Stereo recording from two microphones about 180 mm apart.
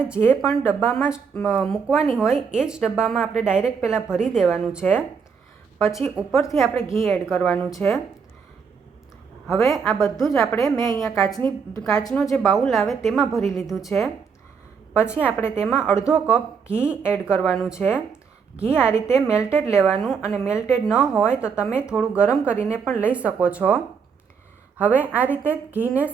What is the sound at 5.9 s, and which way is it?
A woman's voice, centre (ahead or behind).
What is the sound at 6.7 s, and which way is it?
A woman's voice, 15° left (ahead or behind).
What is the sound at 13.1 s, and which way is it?
Speech, centre (ahead or behind).